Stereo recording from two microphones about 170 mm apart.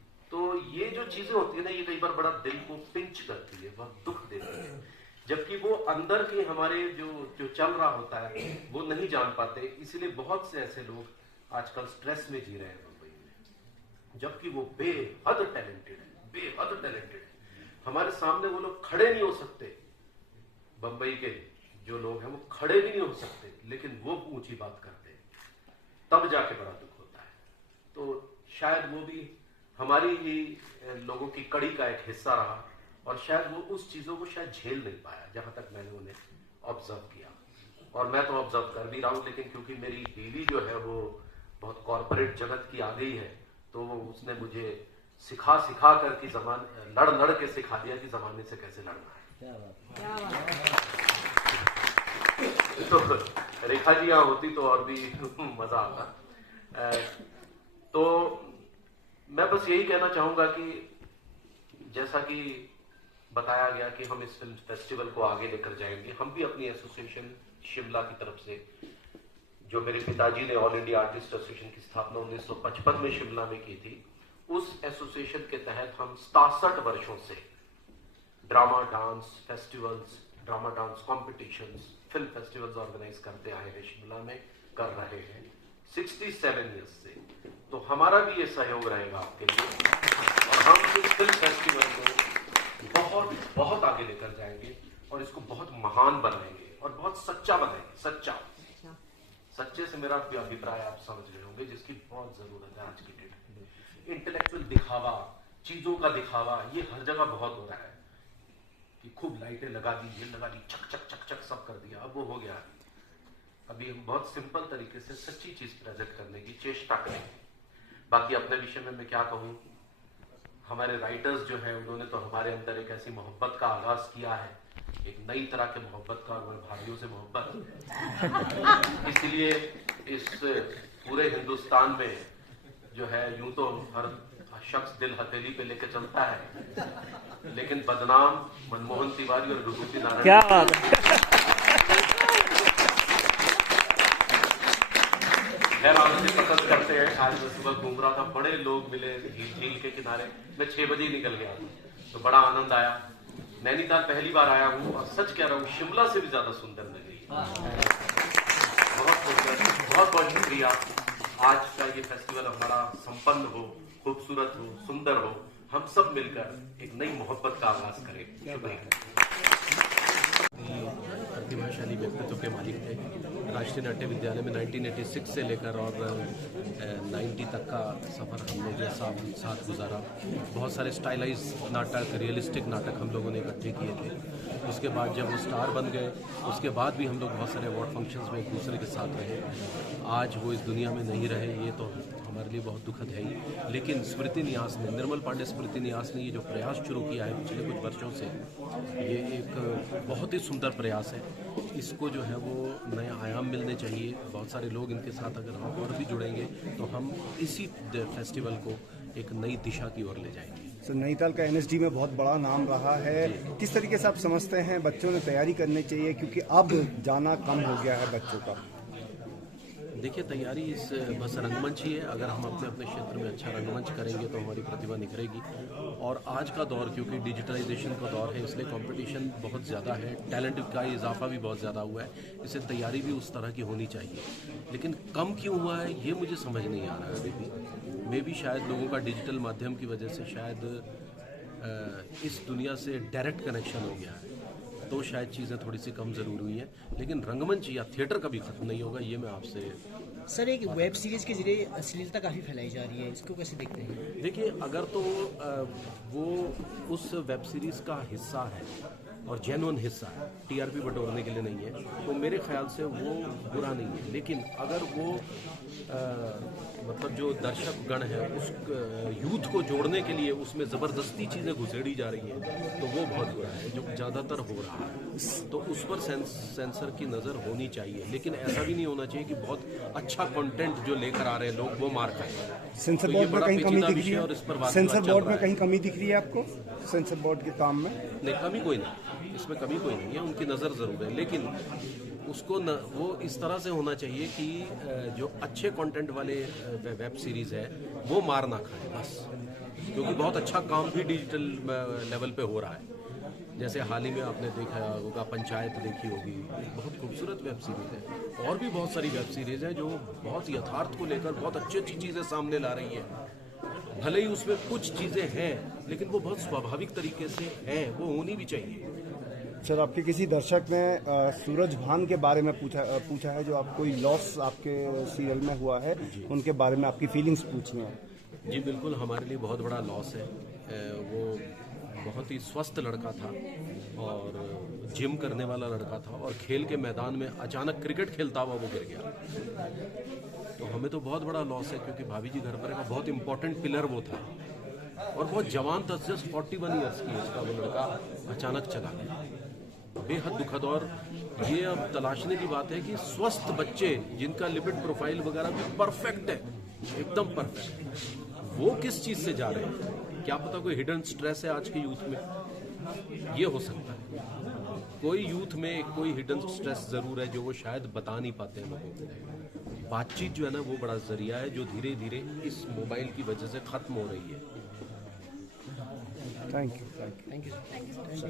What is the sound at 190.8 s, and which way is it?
Speech, centre (ahead or behind).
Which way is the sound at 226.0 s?
Centre (ahead or behind).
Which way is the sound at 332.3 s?
Centre (ahead or behind).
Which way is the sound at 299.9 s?
Centre (ahead or behind).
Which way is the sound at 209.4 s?
Centre (ahead or behind).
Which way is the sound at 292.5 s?
Centre (ahead or behind).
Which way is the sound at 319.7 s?
45° right (ahead or behind).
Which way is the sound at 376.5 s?
65° right (ahead or behind).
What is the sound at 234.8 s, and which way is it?
A man's voice, centre (ahead or behind).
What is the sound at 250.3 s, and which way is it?
Speech, 80° left.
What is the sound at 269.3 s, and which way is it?
A man's voice, centre (ahead or behind).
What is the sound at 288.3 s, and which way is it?
A man's voice, centre (ahead or behind).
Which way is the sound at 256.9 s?
Centre (ahead or behind).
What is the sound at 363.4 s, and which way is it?
Speech, centre (ahead or behind).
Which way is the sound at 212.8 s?
65° right (ahead or behind).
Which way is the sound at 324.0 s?
35° right (ahead or behind).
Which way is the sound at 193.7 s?
Centre (ahead or behind).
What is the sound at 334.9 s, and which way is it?
A man's voice, centre (ahead or behind).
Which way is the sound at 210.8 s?
70° right (ahead or behind).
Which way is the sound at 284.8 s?
50° right (ahead or behind).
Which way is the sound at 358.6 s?
Centre (ahead or behind).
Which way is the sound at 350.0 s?
Centre (ahead or behind).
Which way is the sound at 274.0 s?
Centre (ahead or behind).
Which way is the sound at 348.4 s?
Centre (ahead or behind).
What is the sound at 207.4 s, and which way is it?
Speech, centre (ahead or behind).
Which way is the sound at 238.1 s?
Centre (ahead or behind).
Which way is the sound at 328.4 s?
5° left (ahead or behind).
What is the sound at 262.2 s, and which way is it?
A man's voice, 5° left (ahead or behind).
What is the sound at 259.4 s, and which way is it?
Speech, 5° left (ahead or behind).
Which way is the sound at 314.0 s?
Centre (ahead or behind).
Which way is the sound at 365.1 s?
Centre (ahead or behind).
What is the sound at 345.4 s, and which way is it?
A man's voice, centre (ahead or behind).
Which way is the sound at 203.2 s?
Centre (ahead or behind).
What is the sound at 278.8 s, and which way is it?
A man's voice, centre (ahead or behind).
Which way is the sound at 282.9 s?
55° right (ahead or behind).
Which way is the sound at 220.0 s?
Centre (ahead or behind).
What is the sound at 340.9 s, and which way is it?
A man's voice, centre (ahead or behind).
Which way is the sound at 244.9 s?
Centre (ahead or behind).